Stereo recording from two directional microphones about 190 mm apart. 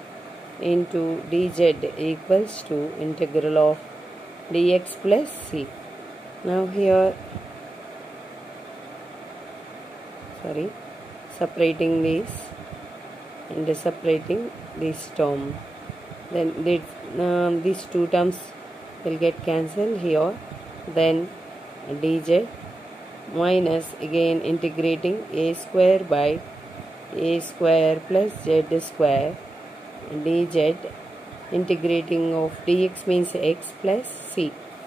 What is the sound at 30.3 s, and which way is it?
Speech, 5° left (ahead or behind).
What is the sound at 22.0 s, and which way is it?
Speech, centre (ahead or behind).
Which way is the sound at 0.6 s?
Centre (ahead or behind).